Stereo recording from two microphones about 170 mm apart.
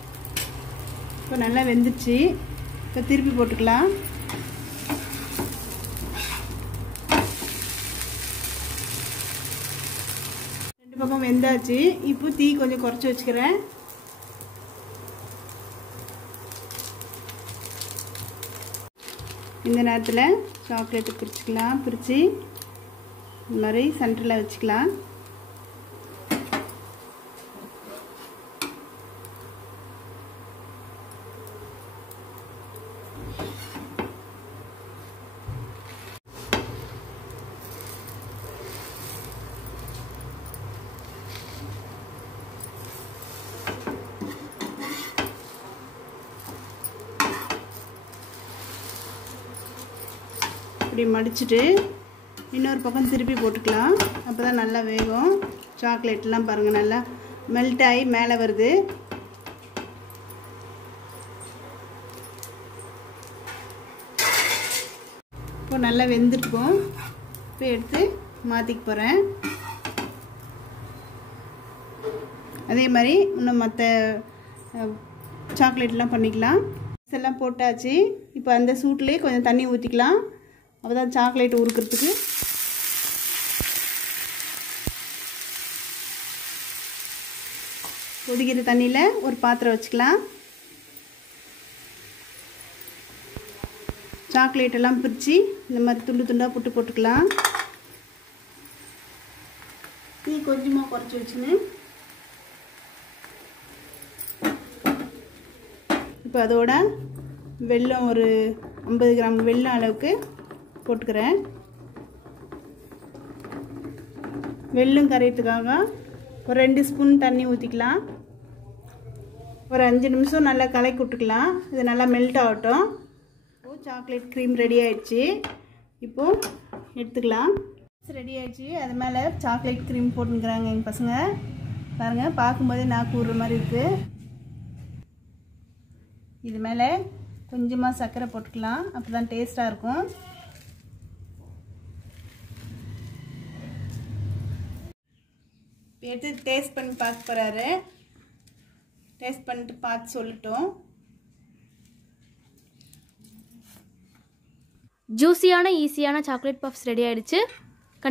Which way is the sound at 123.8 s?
45° left (ahead or behind).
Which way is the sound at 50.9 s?
45° left (ahead or behind).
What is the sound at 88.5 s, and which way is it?
A woman's voice, 55° left (ahead or behind).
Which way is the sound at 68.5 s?
60° left (ahead or behind).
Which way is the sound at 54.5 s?
50° left (ahead or behind).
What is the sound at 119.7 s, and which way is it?
A woman's voice, 40° left (ahead or behind).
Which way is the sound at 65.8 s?
55° left (ahead or behind).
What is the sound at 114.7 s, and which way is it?
A woman's voice, 45° left (ahead or behind).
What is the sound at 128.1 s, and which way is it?
A woman's voice, 25° right (ahead or behind).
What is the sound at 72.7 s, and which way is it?
A woman's voice, 55° left (ahead or behind).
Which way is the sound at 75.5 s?
50° left (ahead or behind).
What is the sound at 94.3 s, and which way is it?
Speech, 55° left (ahead or behind).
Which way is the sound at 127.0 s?
40° left (ahead or behind).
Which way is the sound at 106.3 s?
45° left (ahead or behind).